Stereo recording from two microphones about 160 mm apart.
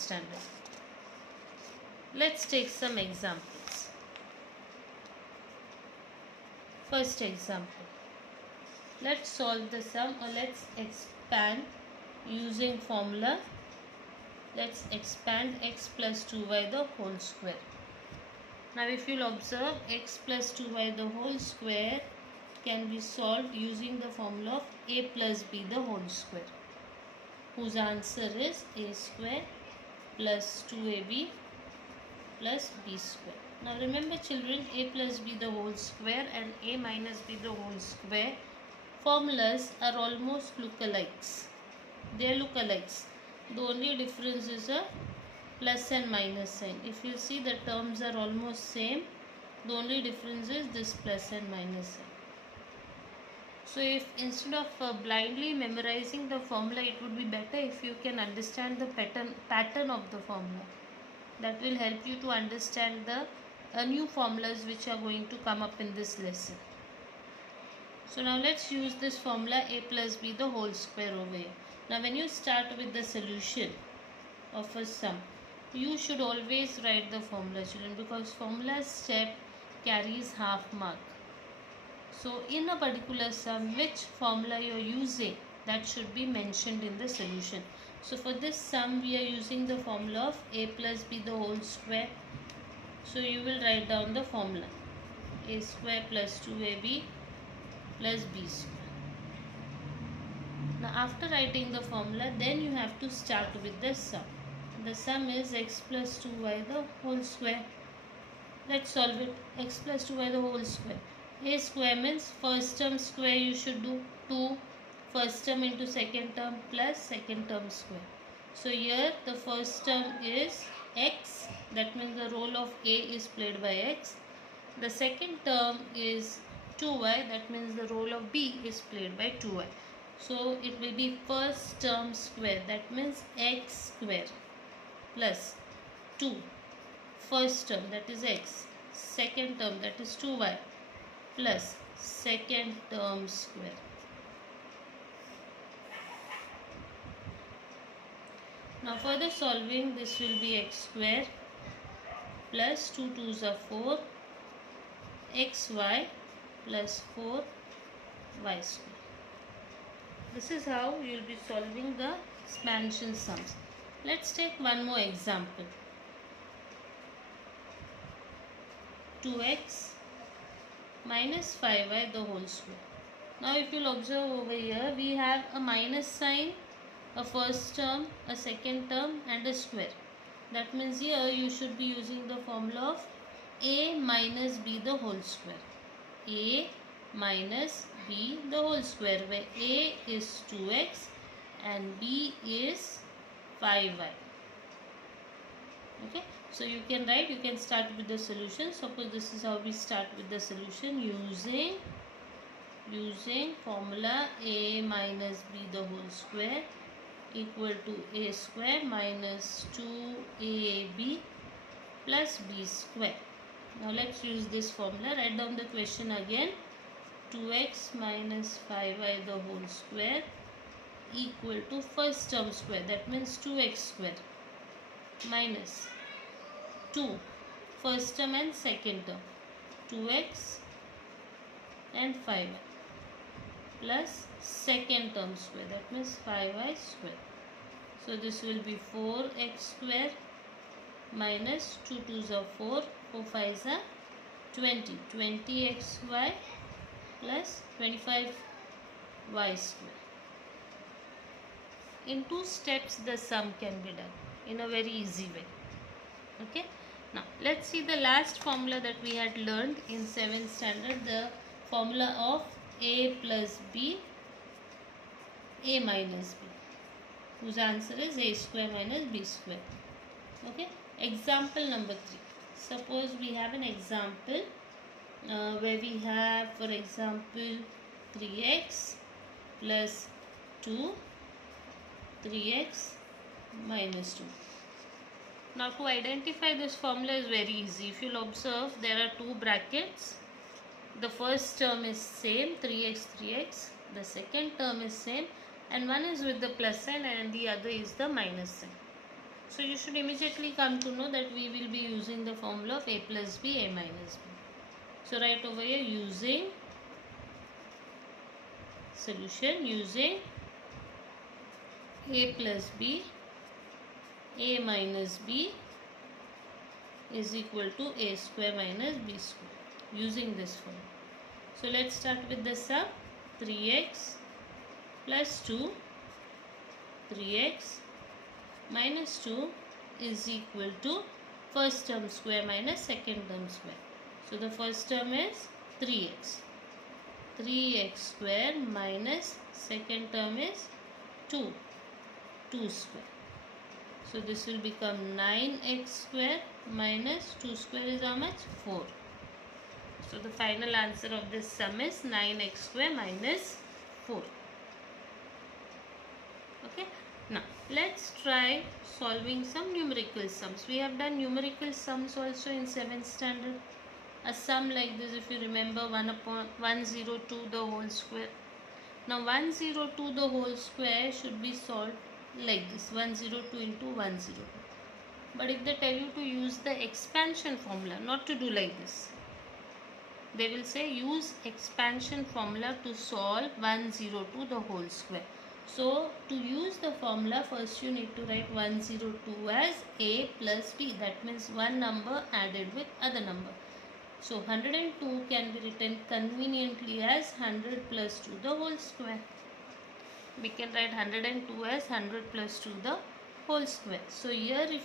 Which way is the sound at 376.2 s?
Centre (ahead or behind).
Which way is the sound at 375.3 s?
30° right (ahead or behind).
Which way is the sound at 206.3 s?
30° right (ahead or behind).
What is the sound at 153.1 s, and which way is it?
A woman's voice, 35° right (ahead or behind).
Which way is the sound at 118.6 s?
35° right (ahead or behind).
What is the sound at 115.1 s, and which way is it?
A woman's voice, 35° right (ahead or behind).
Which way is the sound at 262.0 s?
40° right (ahead or behind).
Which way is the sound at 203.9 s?
35° right (ahead or behind).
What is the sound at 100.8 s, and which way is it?
A woman's voice, 20° right (ahead or behind).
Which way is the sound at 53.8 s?
20° right (ahead or behind).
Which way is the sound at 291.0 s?
10° right (ahead or behind).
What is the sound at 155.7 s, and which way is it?
A woman's voice, 35° right (ahead or behind).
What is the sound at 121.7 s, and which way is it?
A woman's voice, 35° right (ahead or behind).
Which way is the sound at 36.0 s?
15° right (ahead or behind).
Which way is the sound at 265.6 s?
40° right (ahead or behind).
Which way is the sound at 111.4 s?
35° right (ahead or behind).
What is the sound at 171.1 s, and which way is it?
A woman's voice, 30° right (ahead or behind).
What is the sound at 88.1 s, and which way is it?
A woman's voice, 35° right (ahead or behind).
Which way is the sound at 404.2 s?
30° right (ahead or behind).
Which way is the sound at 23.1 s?
50° right (ahead or behind).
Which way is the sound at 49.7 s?
35° right (ahead or behind).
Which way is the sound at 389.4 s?
35° right (ahead or behind).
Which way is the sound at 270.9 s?
40° right (ahead or behind).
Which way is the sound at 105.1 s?
40° right (ahead or behind).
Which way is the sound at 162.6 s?
20° right (ahead or behind).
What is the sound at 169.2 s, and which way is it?
A woman's voice, 35° right (ahead or behind).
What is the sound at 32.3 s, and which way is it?
A woman's voice, 40° right (ahead or behind).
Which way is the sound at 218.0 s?
30° right (ahead or behind).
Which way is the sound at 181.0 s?
30° right (ahead or behind).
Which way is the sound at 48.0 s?
30° right (ahead or behind).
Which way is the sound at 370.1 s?
30° right (ahead or behind).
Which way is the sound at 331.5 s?
35° right (ahead or behind).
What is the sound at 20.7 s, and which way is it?
Speech, 45° right (ahead or behind).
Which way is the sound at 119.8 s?
35° right (ahead or behind).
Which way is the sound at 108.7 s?
35° right (ahead or behind).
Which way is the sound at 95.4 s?
35° right (ahead or behind).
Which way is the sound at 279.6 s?
40° right (ahead or behind).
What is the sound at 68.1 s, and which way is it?
A woman's voice, 25° right (ahead or behind).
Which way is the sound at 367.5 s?
Centre (ahead or behind).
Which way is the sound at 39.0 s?
35° right (ahead or behind).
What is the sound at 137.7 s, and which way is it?
A woman's voice, 30° right (ahead or behind).